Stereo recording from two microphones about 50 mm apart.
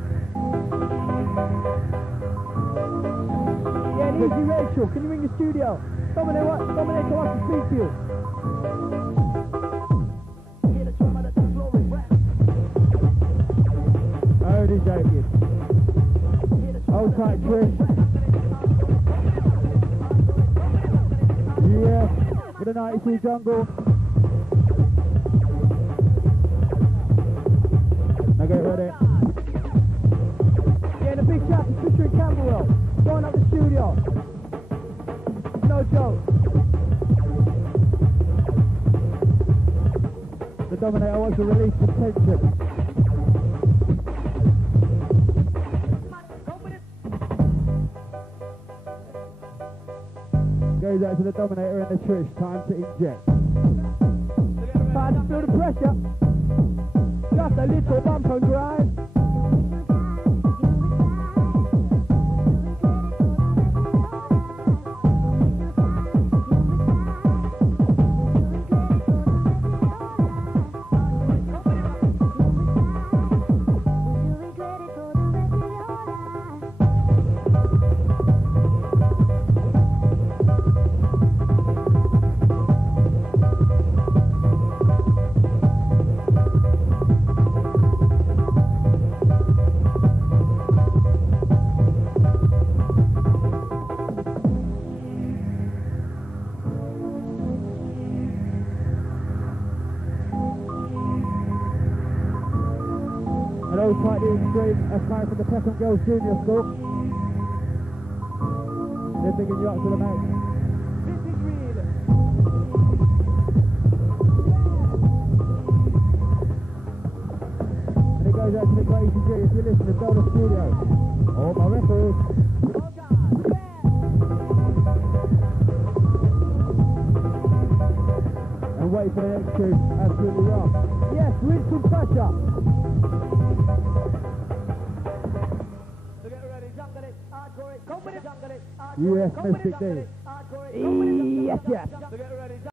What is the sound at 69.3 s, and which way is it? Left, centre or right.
Music, centre.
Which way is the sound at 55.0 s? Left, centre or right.
Centre.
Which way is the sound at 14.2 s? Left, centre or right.
Right.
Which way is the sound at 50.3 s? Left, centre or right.
Centre.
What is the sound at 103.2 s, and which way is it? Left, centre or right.
Music, centre.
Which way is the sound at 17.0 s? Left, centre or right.
Centre.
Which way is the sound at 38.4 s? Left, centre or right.
Centre.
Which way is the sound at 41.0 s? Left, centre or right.
Centre.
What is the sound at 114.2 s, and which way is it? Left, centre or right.
Throbbing, right.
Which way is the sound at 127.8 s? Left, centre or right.
Right.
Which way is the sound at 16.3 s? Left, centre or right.
Centre.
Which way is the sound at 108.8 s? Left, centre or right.
Centre.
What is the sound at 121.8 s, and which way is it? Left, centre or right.
Music, right.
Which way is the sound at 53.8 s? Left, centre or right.
Centre.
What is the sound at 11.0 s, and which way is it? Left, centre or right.
Music, right.